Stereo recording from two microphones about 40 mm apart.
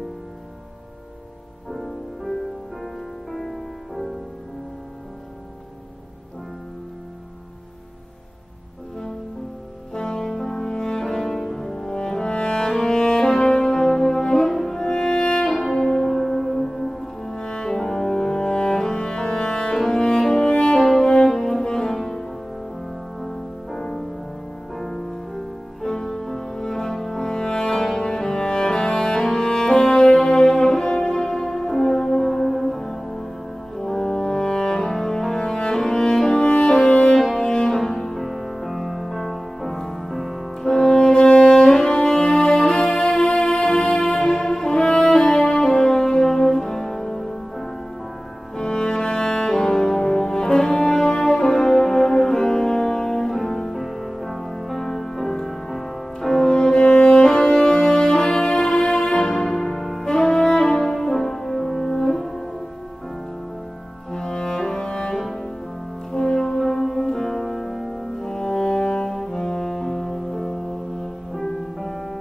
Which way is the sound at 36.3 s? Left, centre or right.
Left.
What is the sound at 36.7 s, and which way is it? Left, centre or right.
Music, centre.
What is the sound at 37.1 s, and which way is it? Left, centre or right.
Cello, centre.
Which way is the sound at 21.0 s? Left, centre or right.
Centre.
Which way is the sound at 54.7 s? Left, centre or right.
Centre.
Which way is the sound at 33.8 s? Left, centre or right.
Centre.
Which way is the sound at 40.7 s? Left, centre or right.
Centre.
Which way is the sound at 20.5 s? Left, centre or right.
Left.